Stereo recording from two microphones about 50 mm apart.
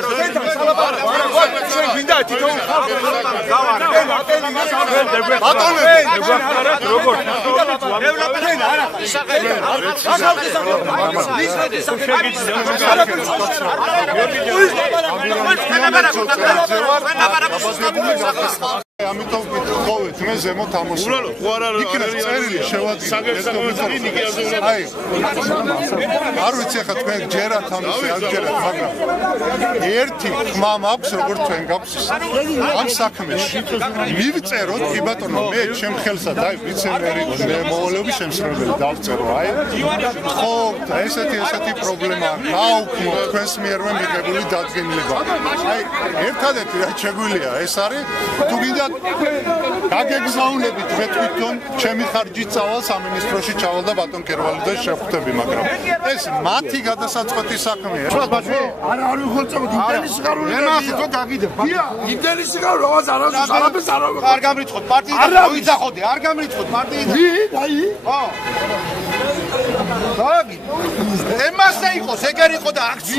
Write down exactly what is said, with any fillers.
队长上了班了，所以评价提供好。把党人，ამიტომ ვიტყოვეთ მე ზემოთ ამოსულ. უბრალოდ იქნებ წერილი შევადგინეთ აი არ ვიცი ახლა თქვენ ჯერათ ამისი არ ჯერათ მაგრამ ერთი ხმა მაქვს როგორც თქვენ გაქვს ამ საქმეში მივწეროთ კი ბატონო მე ჩემ ხელსა და აი ვიცემერი მე მოვალეობის შემსრულებელი დავწერო აი ხო ესეთი ესეთი პრობლემაა გაუქმო თქვენს მიერვე მიღებული დადგენილება აი ერთადერთი რაც შეგვიძლია ეს არის თუ გინდა გაგეგზავნებით მე თვითონ ჩემი ხარჯით წავალ სამინისტროში ჩავალ და ბატონ კერვალიძეს შევხვდები მაგრამ ეს მათი გადასაწყვეტი საქმეა არა არ ვიხორცებოდი ინტერესი სიხარული მე მახი თქო დაგიდებ ინტერესი სიხარული რაღაც არასდროს არაფერს არ არ გამრიცხოთ პარტიიდან მოიძახოდი არ გამრიცხოთ პარტიიდან აი ხო დაგიდე ემასე იყოს ეგერ იყო და აქცია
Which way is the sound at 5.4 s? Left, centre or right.
Centre.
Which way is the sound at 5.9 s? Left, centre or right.
Centre.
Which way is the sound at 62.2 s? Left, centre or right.
Left.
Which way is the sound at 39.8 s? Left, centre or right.
Centre.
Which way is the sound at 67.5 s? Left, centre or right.
Centre.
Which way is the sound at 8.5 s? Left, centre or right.
Centre.